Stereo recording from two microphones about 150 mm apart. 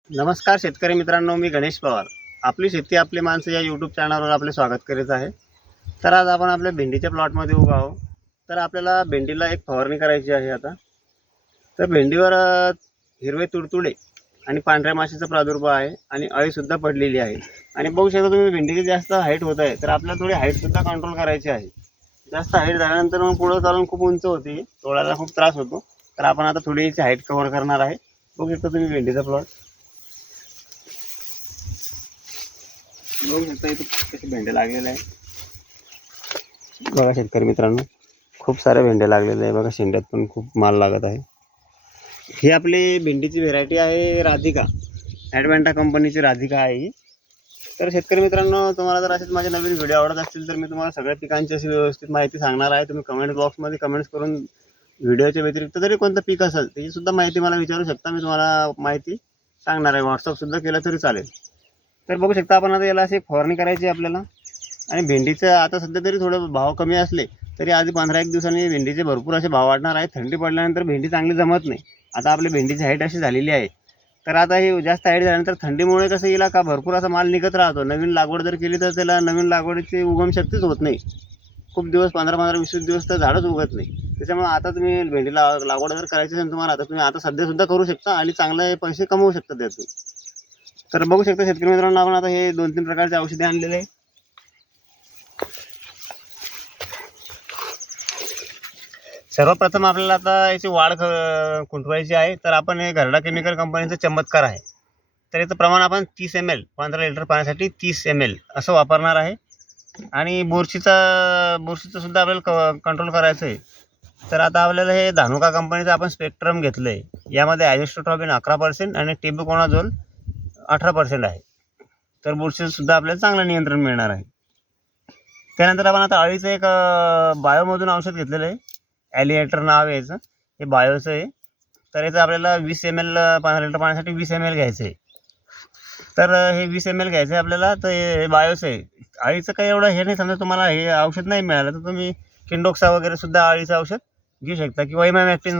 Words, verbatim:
नमस्कार शेतकरी मित्रांनो, मी गणेश पवार. आपली शेती आपली माणसं या यूट्यूब चॅनलवर आपले स्वागत करीत आहे. तर आज आपण आपल्या भेंडीच्या प्लॉटमध्ये उभा आहोत. तर आपल्याला भेंडीला एक फवारणी करायची आहे. आता तर भेंडीवर हिरवे तुडतुडे आणि पांढऱ्या माशीचा प्रादुर्भाव आहे आणि अळीसुद्धा पडलेली आहे. आणि बघू शकता तुम्ही भेंडीची जास्त हाईट होत आहे. तर आपल्याला थोडी हाईटसुद्धा कंट्रोल करायची आहे. जास्त हाईट झाल्यानंतर मग पुढं चालून खूप उंच होते, तोडायला खूप त्रास होतो. तर आपण आता थोडी याची हाईट कव्हर करणार आहे. बघू शकता तुम्ही भेंडीचा प्लॉट बघू शकता. इथे कसे भेंडे लागलेले आहे बघा शेतकरी मित्रांनो, खूप सारे भेंडे लागलेले आहे बघा. शेंड्यात पण खूप माल लागत आहे. ही आपली भेंडीची व्हेरायटी आहे राधिका, ॲडव्हेंटा कंपनीची राधिका आहे ही. तर शेतकरी मित्रांनो, तुम्हाला जर असेच माझे नवीन व्हिडिओ आवडत असतील तर मी तुम्हाला सगळ्या पिकांची अशी व्यवस्थित माहिती सांगणार आहे. तुम्ही कमेंट बॉक्समध्ये कमेंट्स करून व्हिडिओच्या व्यतिरिक्त जरी कोणतं पीक असेल त्याचीसुद्धा माहिती मला विचारू शकता. मी तुम्हाला माहिती सांगणार आहे. व्हॉट्सअपसुद्धा केलं तरी चालेल. तर बघू शकता आपण आता याला अशी फवारणी करायची आपल्याला. आणि भेंडीचं आता सध्या तरी थोडं भाव कमी असले तरी आधी पंधरा एक दिवसांनी भेंडीचे भरपूर असे भाव वाढणार आहेत. थंडी पडल्यानंतर भेंडी चांगली जमत नाही. आता आपली भेंडीची हाईट अशी झालेली आहे. तर आता ही जास्त हाईट झाल्यानंतर थंडीमुळे कसं येईल का भरपूर असा माल निघत राहतो. नवीन लागवड जर केली तर त्याला नवीन लागवडीची उगमशक्तीच होत नाही. खूप दिवस पंधरा पंधरा वीस वीस दिवस तर झाडच उगत नाही. त्याच्यामुळे आता तुम्ही भेंडीला लागवड जर करायची असेल तुम्हाला आता तुम्ही आता सध्यासुद्धा करू शकता आणि चांगले पैसे कमवू शकता त्यातून. तर बघू शकता शेतकरी मित्रांनो, आपण आता हे दोन तीन प्रकारचे औषधे आणलेले आहे. सर्वप्रथम आपल्याला आता याची वाढ खुंटवायची आहे. तर आपण हे घरडा केमिकल कंपनीचं चमत्कार आहे. तर याचं प्रमाण आपण तीस एम एल पंधरा लिटर पाण्यासाठी तीस एम एल असं वापरणार आहे. आणि बुरशीचा बुरशीचं सुद्धा आपल्याला क कंट्रोल करायचं आहे. तर आता आपल्याला हे धानुका कंपनीचं आपण स्पेक्ट्रम घेतलं आहे. यामध्ये ॲझोस्ट्रोबिन अकरा पर्सेंट आणि टेबुकोनाझोल अठरा पर्सेंट आहे. तर बुरशीसुद्धा आपल्याला चांगलं नियंत्रण मिळणार आहे. त्यानंतर आपण आता अळीचं एक बायोमधून औषध घेतलेलं आहे. ॲलिएटर नाव आहे याचं, हे बायोचं आहे. तर याचं आपल्याला वीस एम एल पंधरा लिटर पाण्यासाठी वीस एम एल घ्यायचं आहे. तर हे वीस एम एल घ्यायचं आहे आपल्याला. तर हे बायोचं आहे. अळीचं काही एवढं हे नाही, समजा तुम्हाला हे औषध नाही मिळालं तर तुम्ही किंडोक्सा वगैरे सुद्धा अळीचं औषध घेऊ शकता किंवा इमॅमॅक्टिन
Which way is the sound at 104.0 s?
5° right (ahead or behind).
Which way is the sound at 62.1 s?
10° left (ahead or behind).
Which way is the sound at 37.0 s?
55° left (ahead or behind).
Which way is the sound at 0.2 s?
5° left (ahead or behind).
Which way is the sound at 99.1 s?
5° right (ahead or behind).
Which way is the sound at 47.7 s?
40° left (ahead or behind).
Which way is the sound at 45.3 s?
90° left.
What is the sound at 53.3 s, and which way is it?
Speech, 25° left (ahead or behind).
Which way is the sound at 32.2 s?
Centre (ahead or behind).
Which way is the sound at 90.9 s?
15° left (ahead or behind).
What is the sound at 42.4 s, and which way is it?
Speech, 65° left (ahead or behind).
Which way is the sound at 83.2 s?
20° left (ahead or behind).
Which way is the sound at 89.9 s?
45° right (ahead or behind).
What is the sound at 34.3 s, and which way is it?
Speech, 90° left.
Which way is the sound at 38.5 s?
20° left (ahead or behind).